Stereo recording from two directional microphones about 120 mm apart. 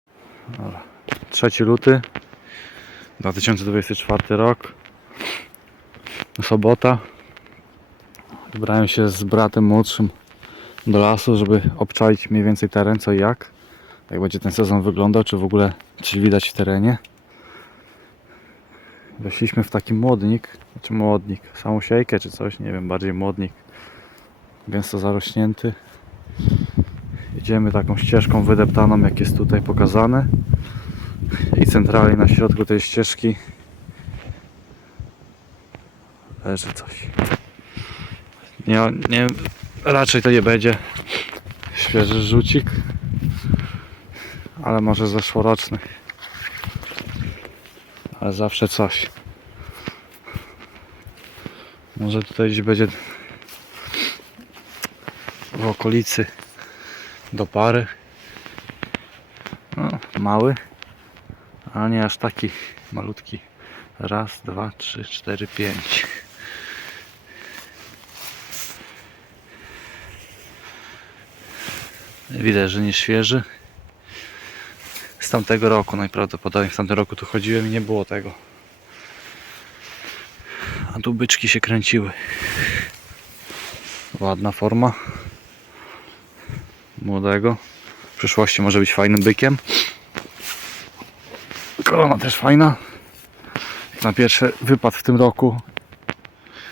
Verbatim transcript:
Dobra. trzeci luty dwa tysiące dwudziesty czwarty rok, sobota. Wybrałem się z bratem młodszym do lasu, żeby obczaić mniej więcej teren, co i jak. Jak będzie ten sezon wyglądał, czy w ogóle coś widać w terenie. Weszliśmy w taki młodnik, znaczy młodnik, samą siejkę czy coś, nie wiem, bardziej młodnik. Gęsto zarośnięty. Idziemy taką ścieżką wydeptaną, jak jest tutaj pokazane. I centralnie na środku tej ścieżki leży coś. Nie, nie, raczej to nie będzie świeży rzucik, ale może zeszłoroczny. Ale zawsze coś. Może tutaj gdzieś będzie w okolicy do pary. No, mały, a nie aż taki malutki. Raz, dwa, trzy, cztery, pięć. Widać, że nie świeży. Z tamtego roku najprawdopodobniej. W tamtym roku tu chodziłem i nie było tego. A tu byczki się kręciły. Ładna forma młodego. W przyszłości może być fajnym bykiem. Korona też fajna. Na pierwszy wypad w tym roku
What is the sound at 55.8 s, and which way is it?
Speech, 25° left (ahead or behind).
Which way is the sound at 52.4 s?
20° left (ahead or behind).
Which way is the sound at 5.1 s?
10° left (ahead or behind).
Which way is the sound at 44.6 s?
20° left (ahead or behind).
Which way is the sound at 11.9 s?
25° left (ahead or behind).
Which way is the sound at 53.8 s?
30° left (ahead or behind).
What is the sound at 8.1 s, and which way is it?
Speech, 40° left (ahead or behind).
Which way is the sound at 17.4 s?
25° left (ahead or behind).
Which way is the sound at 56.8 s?
30° left (ahead or behind).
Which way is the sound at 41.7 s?
30° left (ahead or behind).